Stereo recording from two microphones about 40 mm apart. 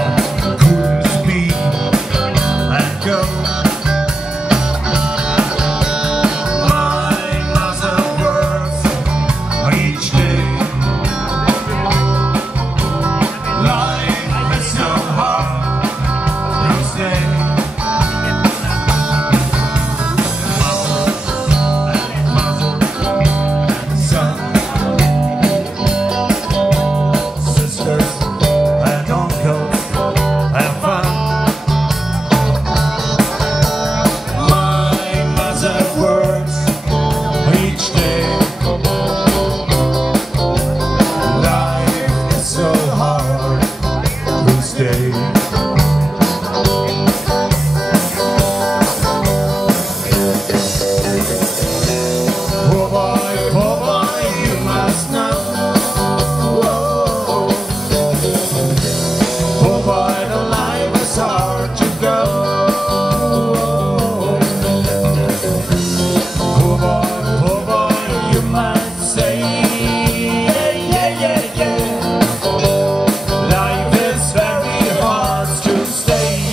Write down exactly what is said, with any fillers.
couldn't speak and go. My mother works each day. Life is so hard to stay.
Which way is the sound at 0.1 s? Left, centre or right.
Centre.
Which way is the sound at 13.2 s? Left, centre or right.
Right.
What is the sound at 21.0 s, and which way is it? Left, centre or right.
Music, right.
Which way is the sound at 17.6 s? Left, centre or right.
Right.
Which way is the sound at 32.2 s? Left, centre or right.
Centre.